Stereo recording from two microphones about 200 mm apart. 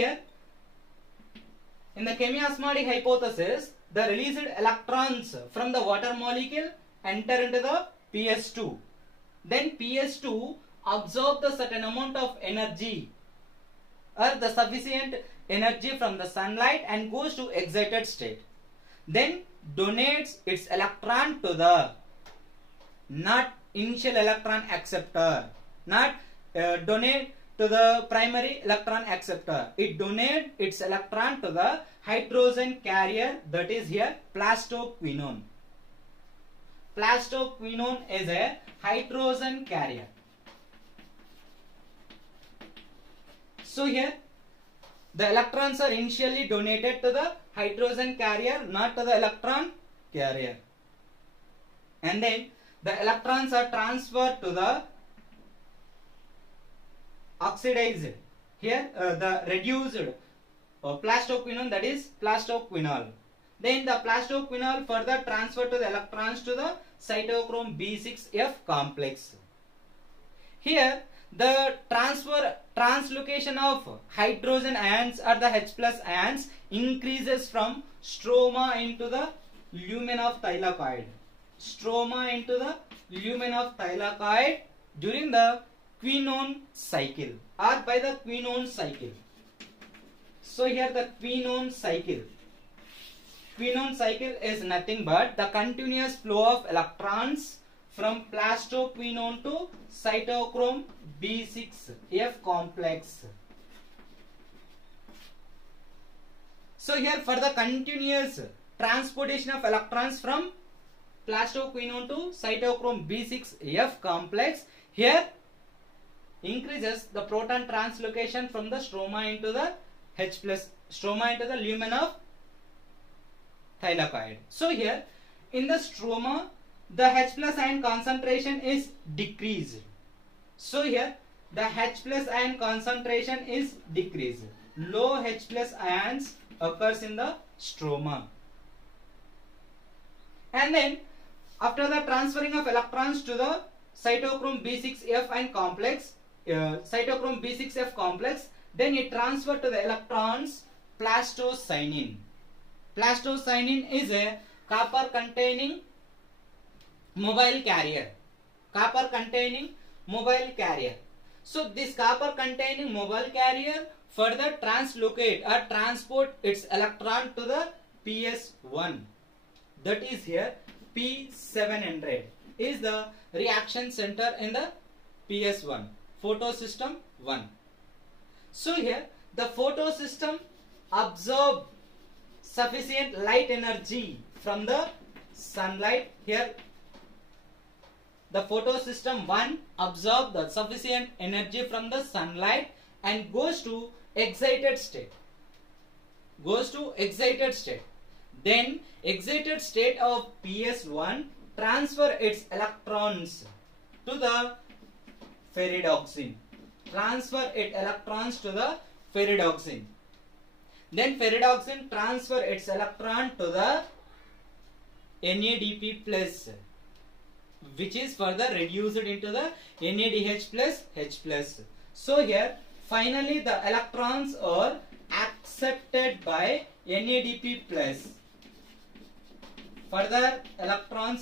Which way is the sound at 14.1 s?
10° right (ahead or behind).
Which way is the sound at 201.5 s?
15° left (ahead or behind).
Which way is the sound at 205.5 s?
15° left (ahead or behind).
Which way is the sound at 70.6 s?
10° right (ahead or behind).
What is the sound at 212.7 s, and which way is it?
Speech, 15° left (ahead or behind).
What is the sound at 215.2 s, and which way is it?
Speech, 25° left (ahead or behind).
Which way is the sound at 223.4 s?
15° left (ahead or behind).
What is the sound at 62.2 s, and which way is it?
Speech, 5° right (ahead or behind).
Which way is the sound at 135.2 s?
Centre (ahead or behind).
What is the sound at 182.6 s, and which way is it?
Speech, 15° left (ahead or behind).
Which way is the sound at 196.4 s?
25° left (ahead or behind).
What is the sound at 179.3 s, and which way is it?
Speech, 15° left (ahead or behind).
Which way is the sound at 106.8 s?
15° right (ahead or behind).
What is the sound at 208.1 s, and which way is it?
Speech, 15° left (ahead or behind).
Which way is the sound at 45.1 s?
15° right (ahead or behind).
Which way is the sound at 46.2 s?
15° right (ahead or behind).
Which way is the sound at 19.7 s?
10° right (ahead or behind).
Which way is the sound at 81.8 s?
5° left (ahead or behind).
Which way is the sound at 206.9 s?
15° left (ahead or behind).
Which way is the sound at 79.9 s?
5° left (ahead or behind).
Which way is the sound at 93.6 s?
5° left (ahead or behind).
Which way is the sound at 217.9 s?
30° left (ahead or behind).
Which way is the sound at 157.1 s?
25° left (ahead or behind).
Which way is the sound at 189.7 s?
30° left (ahead or behind).